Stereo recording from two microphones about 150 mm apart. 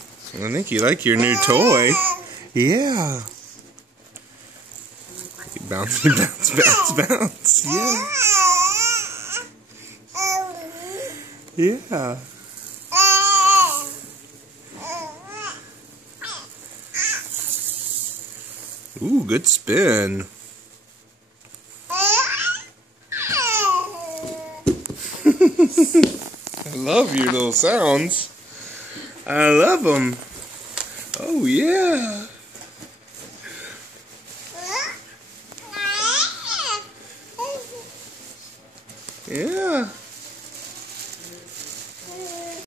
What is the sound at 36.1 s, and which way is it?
Babbling, 5° right (ahead or behind).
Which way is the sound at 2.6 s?
30° right (ahead or behind).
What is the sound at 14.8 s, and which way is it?
Babbling, 15° right (ahead or behind).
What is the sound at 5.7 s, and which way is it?
Speech, 10° right (ahead or behind).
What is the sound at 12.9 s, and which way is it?
Babbling, 15° right (ahead or behind).